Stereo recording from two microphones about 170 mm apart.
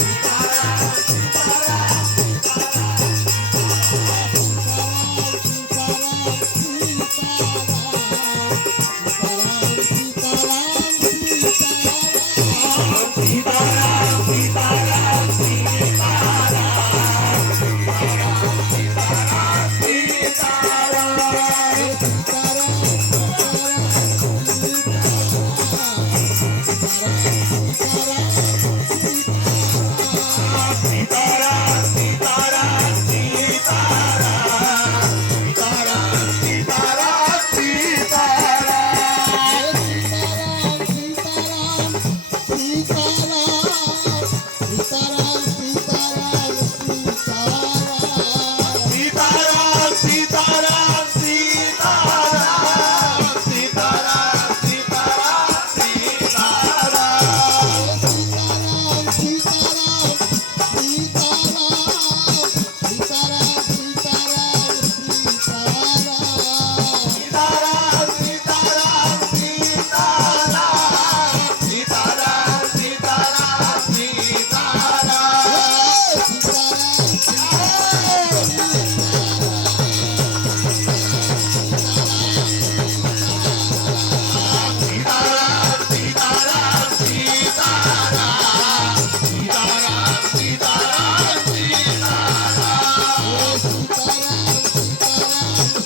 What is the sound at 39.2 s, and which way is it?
Music, 85° right.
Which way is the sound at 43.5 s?
40° right (ahead or behind).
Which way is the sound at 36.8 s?
55° right (ahead or behind).